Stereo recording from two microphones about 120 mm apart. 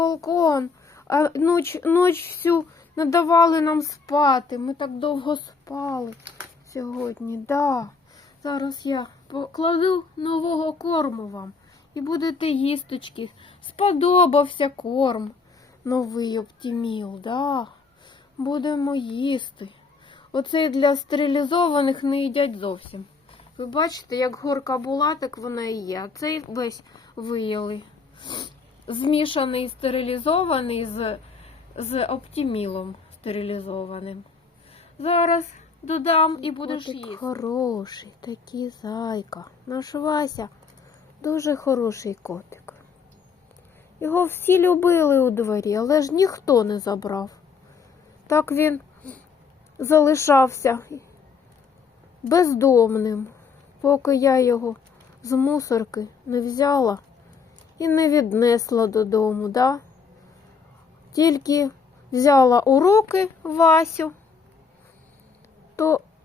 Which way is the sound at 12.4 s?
50° left (ahead or behind).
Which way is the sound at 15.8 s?
30° left (ahead or behind).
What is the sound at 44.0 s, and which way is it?
A woman's voice, 20° left (ahead or behind).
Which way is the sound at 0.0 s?
30° left (ahead or behind).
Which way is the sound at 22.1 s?
50° left (ahead or behind).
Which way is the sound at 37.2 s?
30° left (ahead or behind).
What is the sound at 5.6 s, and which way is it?
A child's voice, 30° left (ahead or behind).